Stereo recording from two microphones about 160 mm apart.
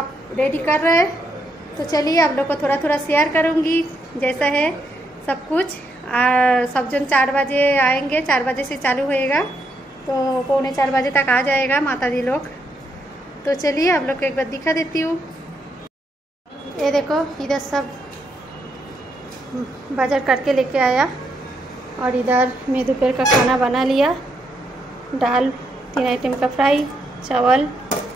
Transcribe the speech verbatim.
Ready कर रहे हैं, तो चलिए आप लोग को थोड़ा थोड़ा शेयर करूँगी जैसा है सब कुछ। और सब जन चार बजे आएंगे, चार बजे से चालू होएगा तो पौने चार बजे तक आ जाएगा माता जी लोग। तो चलिए आप लोग को एक बार दिखा देती हूँ। ये देखो इधर सब बाजार करके लेके आया और इधर मैं दोपहर का खाना बना लिया। दाल, तीन आइटम का फ्राई, चावल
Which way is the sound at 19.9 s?
5° right (ahead or behind).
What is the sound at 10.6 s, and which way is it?
A woman's voice, 20° left (ahead or behind).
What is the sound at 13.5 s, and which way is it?
A woman's voice, 20° left (ahead or behind).